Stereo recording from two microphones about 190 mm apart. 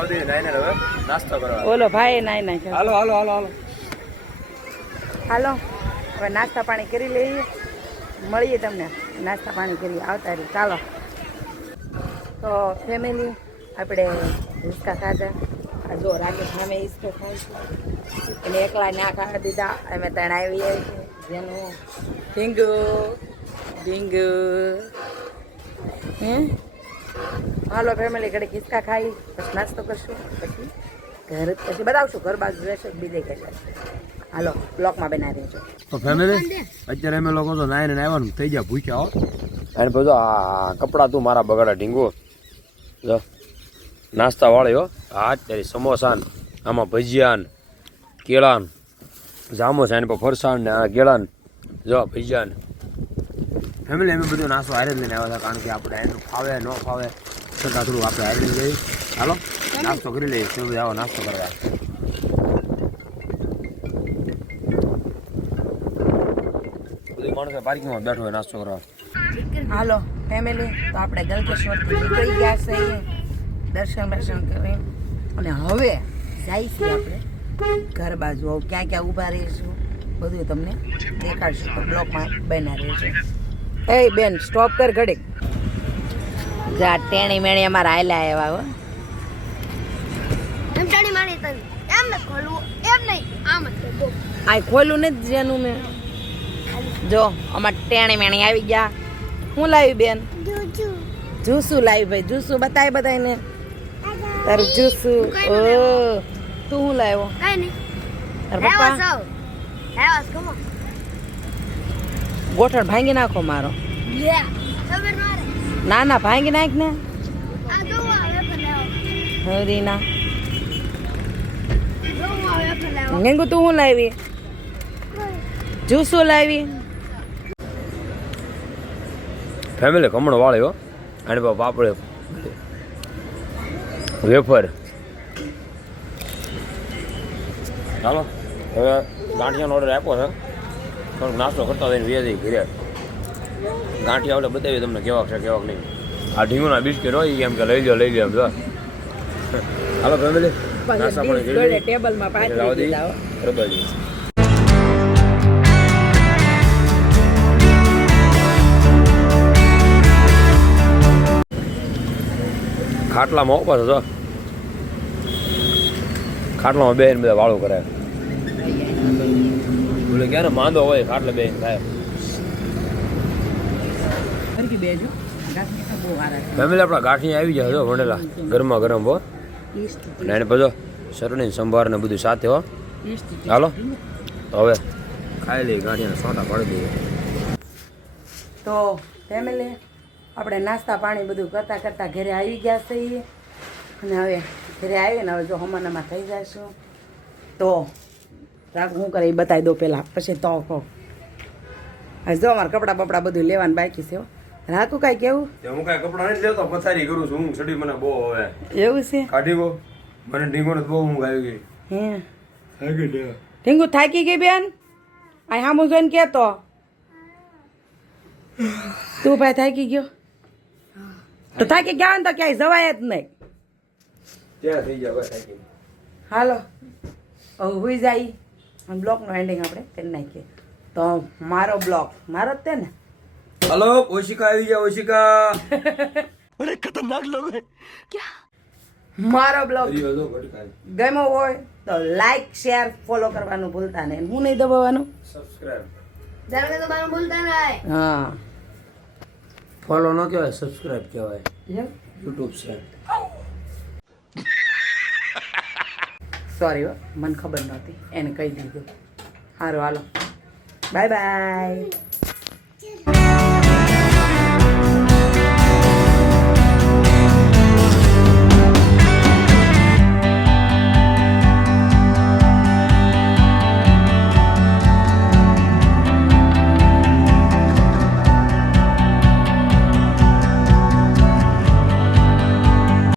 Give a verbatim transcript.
નાસ્તો કરવા બોલો ભાઈ નાઈ નાઈ હાલો હાલો હાલો હાલો હાલો હવે નાસ્તા પાણી કરી લઈએ, મળીએ તમને નાસ્તા પાણી કરી આવતા રહી. ચાલો તો ફેમિલી આપણે હિંચકા ખાધા. આ જો રાકેશ સામે હિંચકો ખાય છે અને એકલા ના ખાવા દીધા. અમે ત્યાં આવી આવી છે જેનું ઢીંગુ ઢીંગુ હે. હાલો ફેમિલી ઘડીક હિંચકા ખાઈ પછી નાસ્તો કરશું, પછી ઘર પછી બતાવશું ઘર બાજુ રહેશે બીજે કેટલા. હાલો બ્લોકમાં બનાવી દેજો. તો ફેમિલી અત્યારે અમે લોકો તો નાઈને આવ્યા થઈ ગયા ભૂખ્યા હો. અને બધું આ કપડાં તું મારા બગાડા ઢીંગો જો નાસ્તા વાળી હો. આ અત્યારે સમોસા આમાં ભજીયાન કેળાન જામો છે એની પર ફરસાણ ને આ કેળાન જો ભજીયાન. ફેમિલી અમે બધું નાસ્તો હારે જ લઈને આવ્યા હતા કારણ કે આપણે એનું ફાવે ન ફાવે છતાં થોડું આપણે હારે લઈ જઈએ. હાલો નાસ્તો કરી લઈએ. શું બધા આવો નાસ્તો કરવા. બધી માણસો પાર્કિંગમાં બેઠો હોય નાસ્તો કરવા. હાલો ફેમિલી તો આપણે ગલકેશ્વરથી નીકળી ગયા છીએ દર્શન દર્શન કરી અને હવે જાય છે આપણે ઘર બાજુ. ક્યાં ક્યાં ઊભા રહીશું બધું તમને દેખાડશું, તો બ્લોકમાં બના રહેશે. એ બેન સ્ટોપ કર ઘડીક. જા ટેણી મેણી અમારા આયલા આવ્યા હો. એમ ટેણી મારી તને એમ ન ખોલવું એમ નહીં આમ જ આ ખોલું ને જેનું મેં જો અમાર ટેણી મેણી આવી ગયા. હું લાવી બેન જૂસું લાવી ભાઈ જૂસું બતાય બતાય તારું જૂસું. ઓ તું હું લાવ્યો? કઈ નહીં પપ્પા ગોઠણ ભાંગી નાખો મારો. ના ના ભાંગી નાખ ને હરી ના. ગંગુ તું હું લાવી? જૂસું લાવી. ફેમિલી કમણો વાળી હો. અને બાપડે વેફર. ચાલો હવે ગાંઠિયાનો ઓર્ડર આપ્યો છે, થોડોક નાસ્તો કરતા થઈને વ્યાજી ઘરે. ગાંઠિયા આપણે બતાવી તમને કેવાક છે કેવાક નહીં. આ ઢીંગુના બિસ્કીટ હોય એમ કે લઈ લો લઈ લો એમ જો. હાલો ફેમિલી નાસ્તા પણ ટેબલમાં બરાબર. ખાટલામાં ઓપા છે તો ખાટલામાં બેન બધા વાળું કરે. બોલે ક્યારે માંદો હોય ખાટલે બેન થાય. ફેમિલી આપણા ગાંઠિયા આવી જાય જો ભણેલા ગરમા ગરમ હો. અને એને બધો શરણી સંભાર ને બધું સાથે હો. હાલો તો હવે ખાઈ લઈએ ગાંઠિયાને સોટા પાડી દઈએ. તો ફેમિલી આપણે નાસ્તા પાણી બધું કરતાં કરતાં ઘરે આવી ગયા છીએ અને હવે ઘરે આવીને હવે જો હમણાંમાં થઈ જઈશું. તો રાખ હું કરે એ બતાવી દો પહેલાં પછી તો કહો. હવે જો અમારે કપડાં બપડા બધું લેવાનું બાકી છે. રાખું કાંઈ કેવું? હું કાંઈ કપડાં નથી લેતો, પથારી કરું છું. હું સડી મને બહુ હવે એવું છે. કાઢી ગો મને ઢીંગોને બહુ ઊંઘ આવી ગઈ. હે ઢીંગુ થાકી ગઈ બેન? આ હામું જોઈને કહેતો તું ભાઈ થાકી ગયો તો થાકી ગયા ને તો ક્યાંય જવાય જ નહીં. ક્યાં થઈ જાય થાકી. હાલો હવે હુઈ જાય. બ્લોકનો એન્ડિંગ આપણે કરી નાખીએ. તો મારો બ્લોક મારો જ તે ને. હલો ઓશિકા આવી ગયા. ઓશિકા બડે ખતરનાક લોગ હે ક્યા. મારો બ્લોગ ગમ્યો હોય તો લાઈક શેર ફોલો કરવાનું ભૂલતા નહીં. હું નહીં દબાવવાનું સબસ્ક્રાઇબ દબાવવાનું ભૂલતા નહીં. હા ફોલો ન કહેવાય સબસ્ક્રાઇબ કહેવાય. યુટ્યુબ છે. સોરી મને ખબર નહોતી એને કહી દીધું. સારું હાલો બાય બાય.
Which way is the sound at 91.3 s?
15° right (ahead or behind).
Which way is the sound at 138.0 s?
30° left (ahead or behind).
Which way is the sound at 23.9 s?
75° right (ahead or behind).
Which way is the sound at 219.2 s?
5° right (ahead or behind).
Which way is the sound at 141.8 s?
Centre (ahead or behind).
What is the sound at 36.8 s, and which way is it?
Speech, 15° left (ahead or behind).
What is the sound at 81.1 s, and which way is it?
Speech, 20° right (ahead or behind).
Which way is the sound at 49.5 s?
15° right (ahead or behind).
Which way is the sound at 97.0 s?
Centre (ahead or behind).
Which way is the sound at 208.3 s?
10° right (ahead or behind).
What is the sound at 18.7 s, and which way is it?
Speech, 30° left (ahead or behind).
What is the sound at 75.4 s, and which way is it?
Speech, 15° right (ahead or behind).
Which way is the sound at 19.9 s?
10° right (ahead or behind).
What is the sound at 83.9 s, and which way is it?
Speech, 20° right (ahead or behind).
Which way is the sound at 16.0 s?
30° left (ahead or behind).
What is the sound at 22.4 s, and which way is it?
Speech, 60° right (ahead or behind).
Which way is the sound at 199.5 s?
10° right (ahead or behind).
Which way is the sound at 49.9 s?
Centre (ahead or behind).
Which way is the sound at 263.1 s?
Centre (ahead or behind).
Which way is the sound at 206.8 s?
10° right (ahead or behind).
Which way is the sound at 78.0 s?
15° right (ahead or behind).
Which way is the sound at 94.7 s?
Centre (ahead or behind).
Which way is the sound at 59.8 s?
15° left (ahead or behind).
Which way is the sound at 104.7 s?
10° right (ahead or behind).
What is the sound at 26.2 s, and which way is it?
Music, 70° right (ahead or behind).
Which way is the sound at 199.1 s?
5° left (ahead or behind).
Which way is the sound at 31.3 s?
10° right (ahead or behind).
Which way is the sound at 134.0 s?
5° left (ahead or behind).